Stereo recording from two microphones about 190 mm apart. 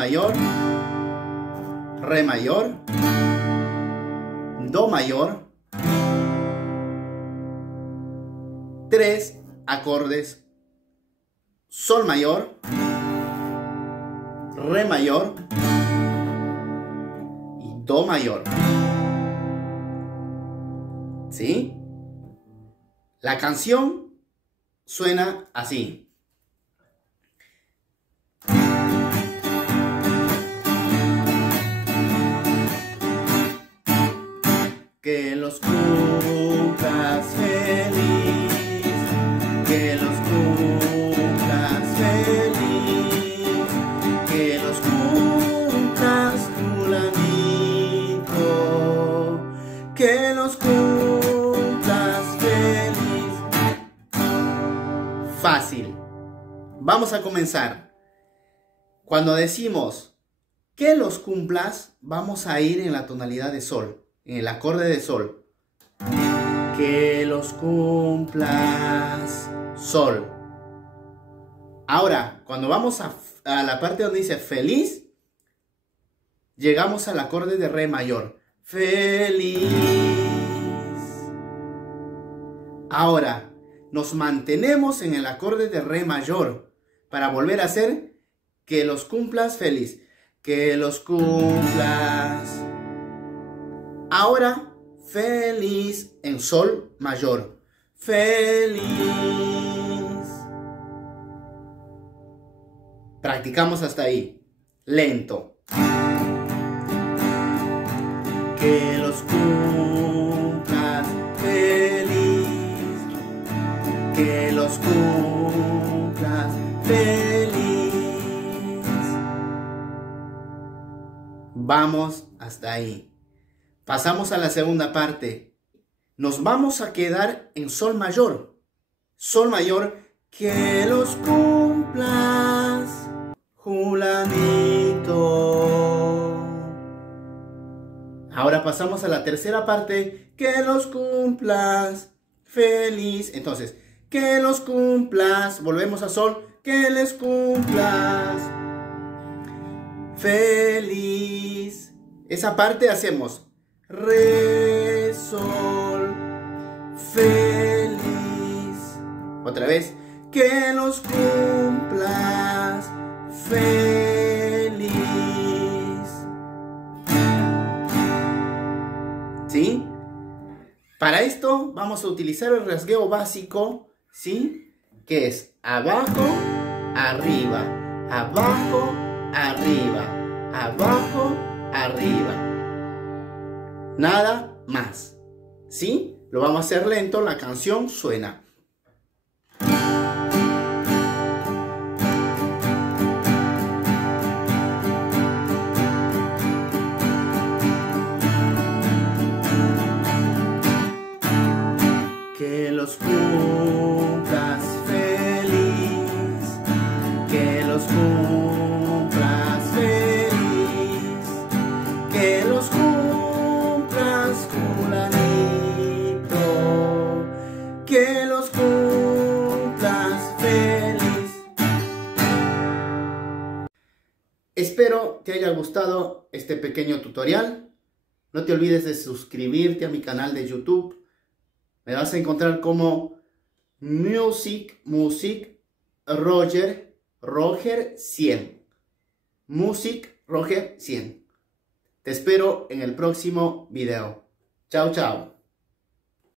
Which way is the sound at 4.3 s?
15° left (ahead or behind).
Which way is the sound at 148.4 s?
15° left (ahead or behind).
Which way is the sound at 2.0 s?
Centre (ahead or behind).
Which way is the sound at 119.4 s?
20° left (ahead or behind).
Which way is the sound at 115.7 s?
Centre (ahead or behind).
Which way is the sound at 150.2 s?
Centre (ahead or behind).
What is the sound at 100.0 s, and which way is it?
Music, 20° left (ahead or behind).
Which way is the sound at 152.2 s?
Centre (ahead or behind).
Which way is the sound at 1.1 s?
20° left (ahead or behind).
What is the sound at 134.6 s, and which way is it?
Music, 5° left (ahead or behind).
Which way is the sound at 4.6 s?
Centre (ahead or behind).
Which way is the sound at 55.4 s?
Centre (ahead or behind).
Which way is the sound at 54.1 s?
15° left (ahead or behind).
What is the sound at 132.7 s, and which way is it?
Music, 20° left (ahead or behind).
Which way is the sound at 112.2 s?
Centre (ahead or behind).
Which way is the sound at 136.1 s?
20° left (ahead or behind).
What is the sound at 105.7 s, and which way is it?
Music, 10° left (ahead or behind).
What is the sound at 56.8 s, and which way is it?
Speech, centre (ahead or behind).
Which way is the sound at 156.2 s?
15° left (ahead or behind).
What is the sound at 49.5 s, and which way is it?
Music, centre (ahead or behind).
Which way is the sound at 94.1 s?
Centre (ahead or behind).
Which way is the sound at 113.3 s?
10° left (ahead or behind).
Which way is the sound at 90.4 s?
Centre (ahead or behind).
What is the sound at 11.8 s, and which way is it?
Speech, centre (ahead or behind).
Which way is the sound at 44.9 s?
15° left (ahead or behind).